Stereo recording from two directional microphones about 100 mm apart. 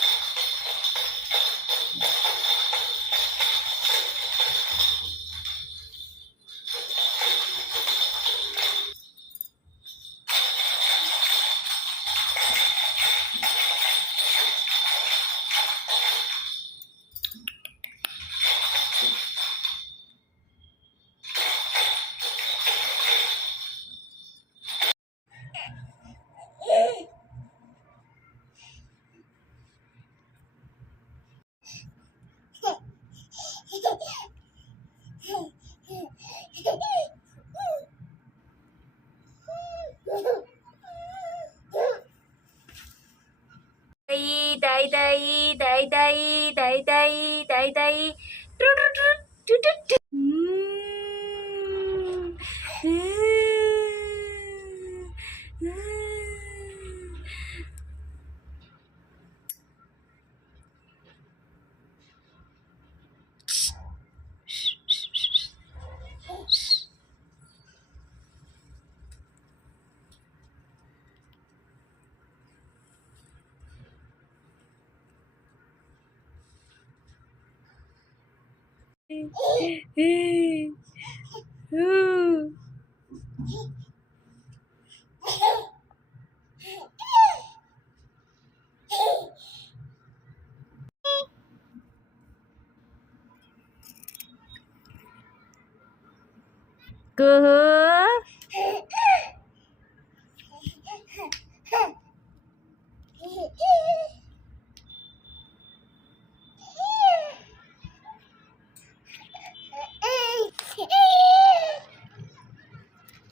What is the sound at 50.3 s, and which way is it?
Howl, 40° right (ahead or behind).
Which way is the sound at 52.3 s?
30° right (ahead or behind).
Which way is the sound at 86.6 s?
25° right (ahead or behind).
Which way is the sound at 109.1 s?
15° right (ahead or behind).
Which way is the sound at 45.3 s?
25° right (ahead or behind).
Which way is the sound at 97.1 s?
20° right (ahead or behind).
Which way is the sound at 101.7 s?
20° right (ahead or behind).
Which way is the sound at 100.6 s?
15° right (ahead or behind).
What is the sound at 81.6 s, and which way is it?
Female singing, centre (ahead or behind).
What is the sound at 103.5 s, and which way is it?
Child singing, 40° right (ahead or behind).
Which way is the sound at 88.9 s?
30° right (ahead or behind).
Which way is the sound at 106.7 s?
20° right (ahead or behind).